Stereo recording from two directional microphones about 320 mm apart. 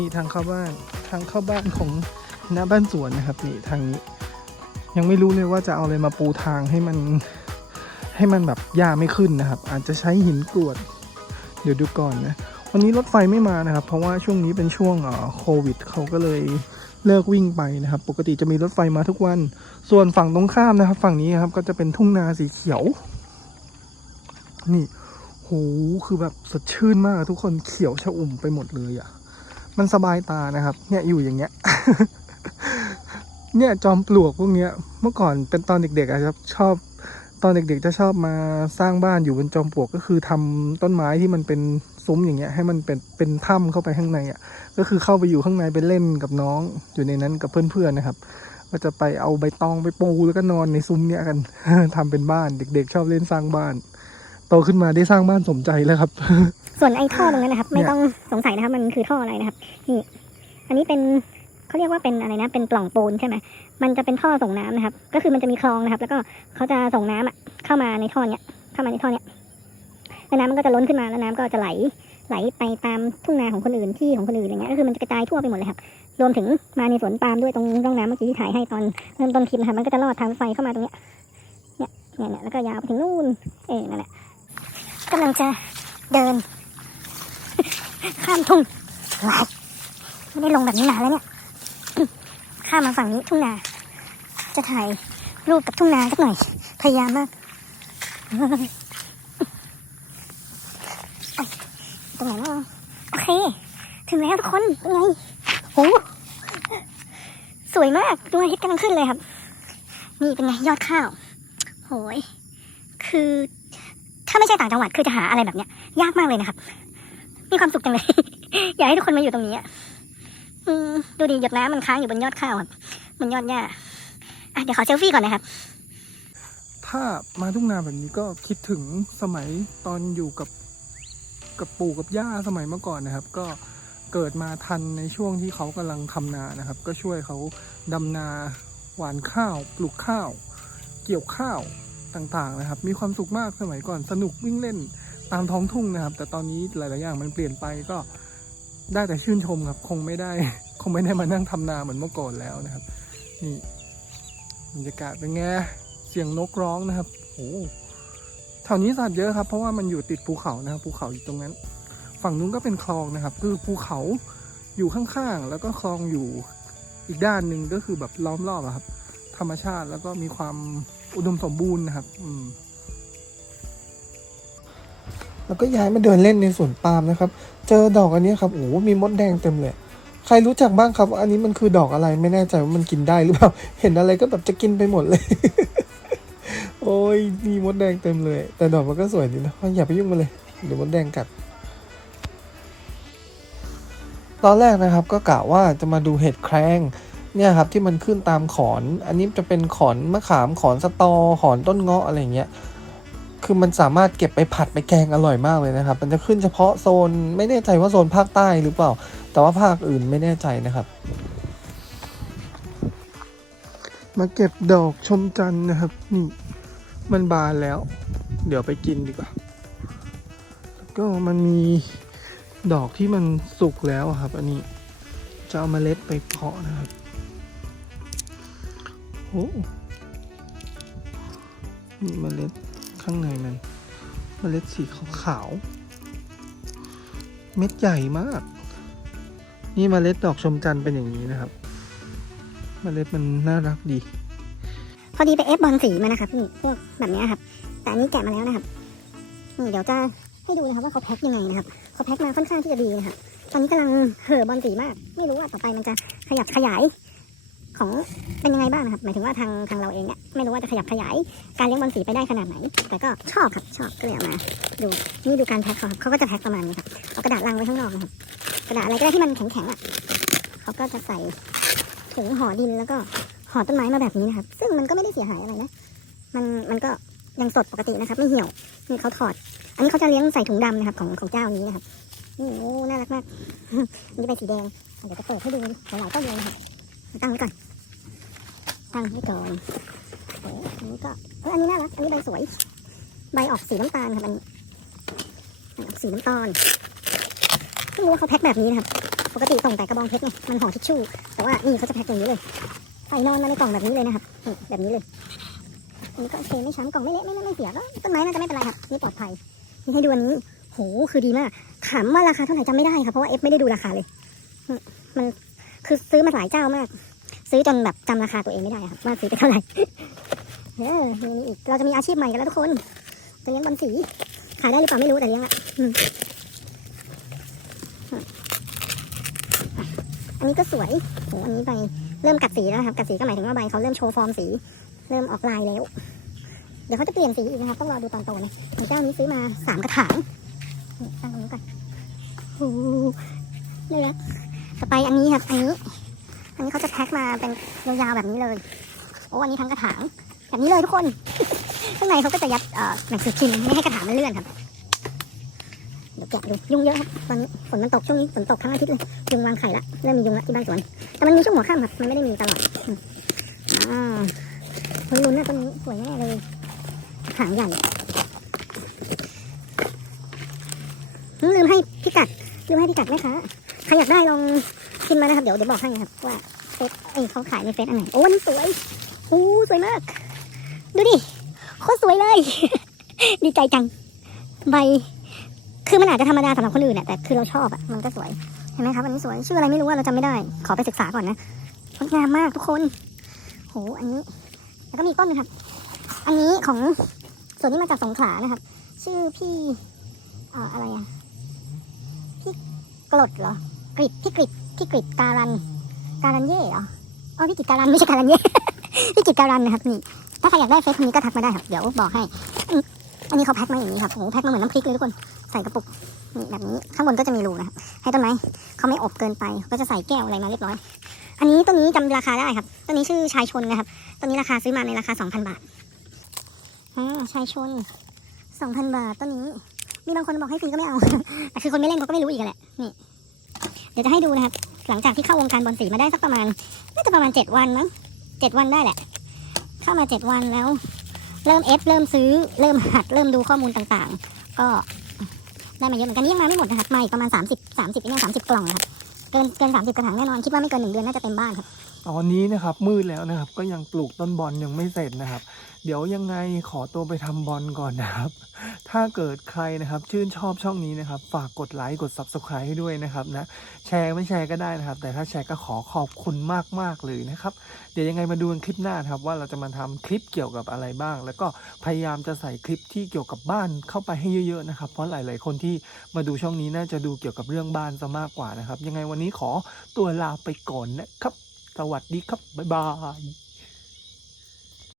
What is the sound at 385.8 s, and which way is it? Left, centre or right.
A woman's voice, centre.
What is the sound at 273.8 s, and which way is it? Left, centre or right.
Speech, left.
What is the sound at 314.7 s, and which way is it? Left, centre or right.
Speech, left.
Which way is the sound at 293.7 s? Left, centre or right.
Left.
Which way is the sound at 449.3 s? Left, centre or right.
Centre.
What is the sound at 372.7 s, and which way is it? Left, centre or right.
Speech, left.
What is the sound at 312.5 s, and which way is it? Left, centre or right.
Speech, left.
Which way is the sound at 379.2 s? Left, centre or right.
Left.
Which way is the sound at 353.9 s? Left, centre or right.
Centre.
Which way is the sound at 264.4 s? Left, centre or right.
Centre.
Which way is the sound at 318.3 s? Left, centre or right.
Left.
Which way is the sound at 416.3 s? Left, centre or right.
Centre.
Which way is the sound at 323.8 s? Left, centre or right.
Left.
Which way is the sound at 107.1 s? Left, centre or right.
Centre.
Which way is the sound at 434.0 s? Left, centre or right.
Centre.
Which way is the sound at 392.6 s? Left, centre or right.
Centre.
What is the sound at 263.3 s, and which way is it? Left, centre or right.
Speech, left.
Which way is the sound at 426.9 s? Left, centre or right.
Centre.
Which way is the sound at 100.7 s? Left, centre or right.
Centre.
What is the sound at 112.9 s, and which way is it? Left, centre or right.
Cricket, centre.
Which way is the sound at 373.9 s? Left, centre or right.
Left.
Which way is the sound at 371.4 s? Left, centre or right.
Left.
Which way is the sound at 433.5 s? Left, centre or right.
Centre.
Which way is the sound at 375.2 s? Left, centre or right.
Left.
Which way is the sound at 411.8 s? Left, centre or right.
Centre.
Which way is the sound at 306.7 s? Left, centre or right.
Centre.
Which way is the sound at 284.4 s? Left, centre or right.
Left.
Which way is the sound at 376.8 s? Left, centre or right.
Centre.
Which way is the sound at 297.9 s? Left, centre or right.
Left.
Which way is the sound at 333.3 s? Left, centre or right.
Left.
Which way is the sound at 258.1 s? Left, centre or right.
Left.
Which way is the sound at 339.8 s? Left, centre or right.
Centre.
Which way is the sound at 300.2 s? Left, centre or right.
Left.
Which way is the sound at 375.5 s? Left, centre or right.
Left.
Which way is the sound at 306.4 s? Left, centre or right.
Left.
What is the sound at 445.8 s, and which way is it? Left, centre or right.
Speech, centre.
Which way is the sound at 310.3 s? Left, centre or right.
Left.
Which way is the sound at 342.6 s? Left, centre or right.
Centre.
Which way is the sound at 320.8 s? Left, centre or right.
Left.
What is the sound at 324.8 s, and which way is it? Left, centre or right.
Speech, left.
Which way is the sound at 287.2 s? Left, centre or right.
Centre.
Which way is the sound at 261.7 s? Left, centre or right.
Left.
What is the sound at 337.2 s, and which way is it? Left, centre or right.
Speech, left.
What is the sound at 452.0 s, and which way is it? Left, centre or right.
Speech, centre.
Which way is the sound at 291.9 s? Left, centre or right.
Left.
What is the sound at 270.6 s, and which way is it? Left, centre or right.
Speech, left.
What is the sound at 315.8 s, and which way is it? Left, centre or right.
Speech, left.